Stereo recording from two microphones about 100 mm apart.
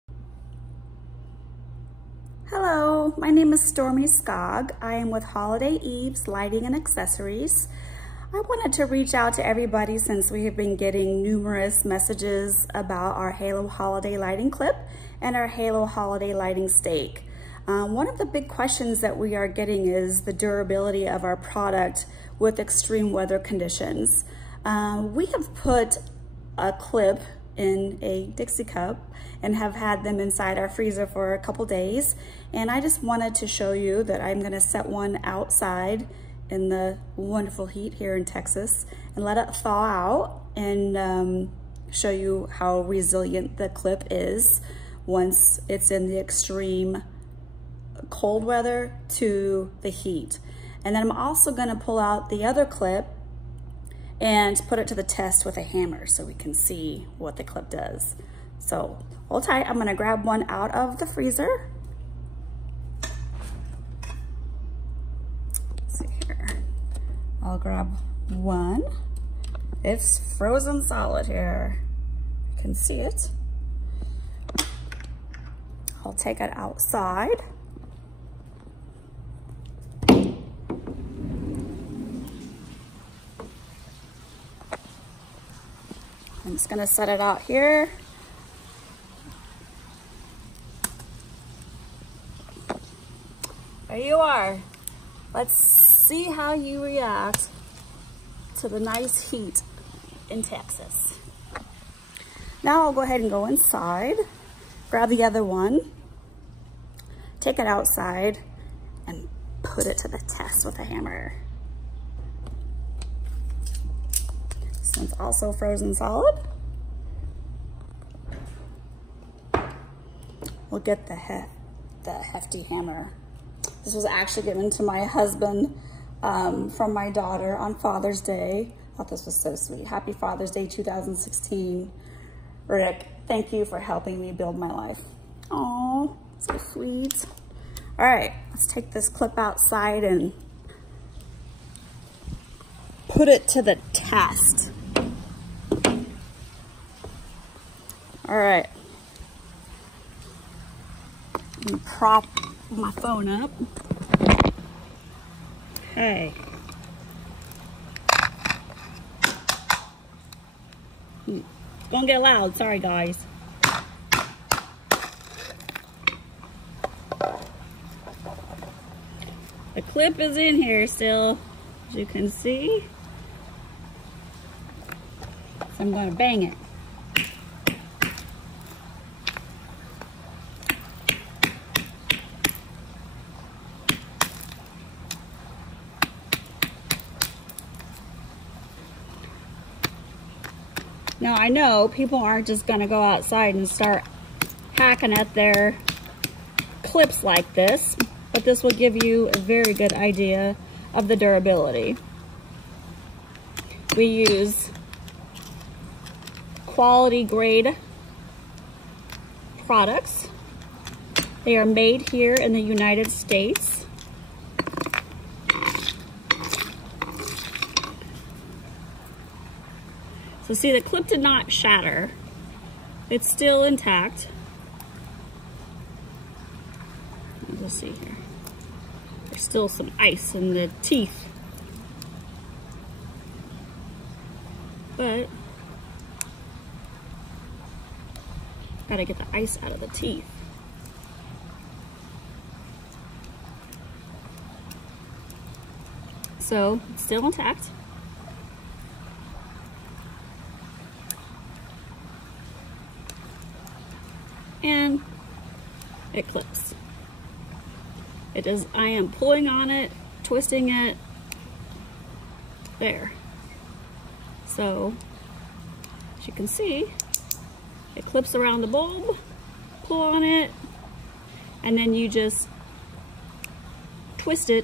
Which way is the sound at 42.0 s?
50° left (ahead or behind).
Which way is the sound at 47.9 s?
50° left (ahead or behind).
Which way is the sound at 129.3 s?
40° right (ahead or behind).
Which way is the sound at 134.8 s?
50° left (ahead or behind).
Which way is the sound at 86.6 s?
35° left (ahead or behind).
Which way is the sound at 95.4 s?
30° left (ahead or behind).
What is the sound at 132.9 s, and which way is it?
A woman's voice, 85° left.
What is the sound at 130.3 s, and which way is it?
A woman's voice, 65° left (ahead or behind).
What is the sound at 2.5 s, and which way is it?
A woman's voice, 35° left (ahead or behind).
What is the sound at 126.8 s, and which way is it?
A woman's voice, 35° left (ahead or behind).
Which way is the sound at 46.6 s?
50° left (ahead or behind).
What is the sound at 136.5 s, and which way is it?
A woman's voice, 45° left (ahead or behind).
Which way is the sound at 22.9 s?
50° left (ahead or behind).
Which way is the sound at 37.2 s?
60° left (ahead or behind).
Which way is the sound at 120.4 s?
45° left (ahead or behind).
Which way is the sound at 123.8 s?
65° left (ahead or behind).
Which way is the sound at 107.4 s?
40° left (ahead or behind).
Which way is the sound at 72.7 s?
35° left (ahead or behind).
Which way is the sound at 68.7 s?
50° left (ahead or behind).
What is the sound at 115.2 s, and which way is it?
A woman's voice, 35° left (ahead or behind).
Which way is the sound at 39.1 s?
45° left (ahead or behind).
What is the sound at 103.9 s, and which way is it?
Speech, 30° left (ahead or behind).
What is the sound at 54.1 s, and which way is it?
A woman's voice, 50° left (ahead or behind).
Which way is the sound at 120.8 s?
35° left (ahead or behind).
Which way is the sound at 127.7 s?
60° left (ahead or behind).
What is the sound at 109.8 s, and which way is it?
Speech, 35° left (ahead or behind).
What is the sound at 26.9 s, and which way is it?
A woman's voice, 45° left (ahead or behind).